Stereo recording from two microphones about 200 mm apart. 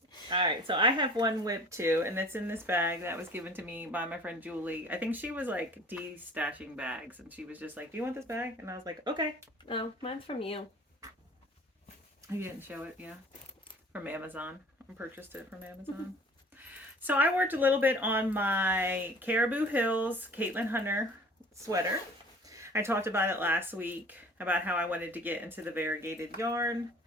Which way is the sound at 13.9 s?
10° right (ahead or behind).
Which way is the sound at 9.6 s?
25° left (ahead or behind).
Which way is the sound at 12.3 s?
10° right (ahead or behind).